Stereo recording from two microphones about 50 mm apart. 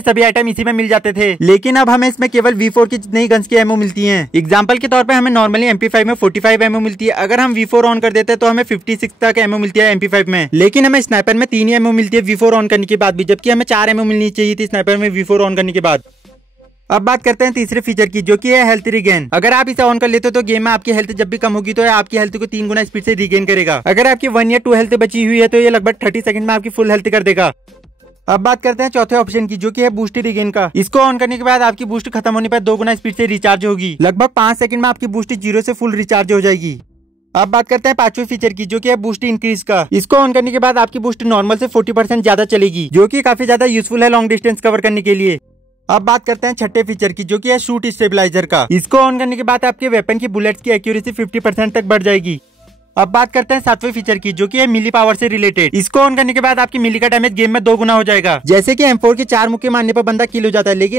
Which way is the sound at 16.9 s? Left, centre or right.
Right.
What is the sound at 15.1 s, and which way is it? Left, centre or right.
Speech, centre.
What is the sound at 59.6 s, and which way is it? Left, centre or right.
Speech, right.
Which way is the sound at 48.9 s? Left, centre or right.
Centre.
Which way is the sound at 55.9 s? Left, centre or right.
Right.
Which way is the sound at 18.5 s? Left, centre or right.
Right.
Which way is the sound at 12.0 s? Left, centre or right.
Right.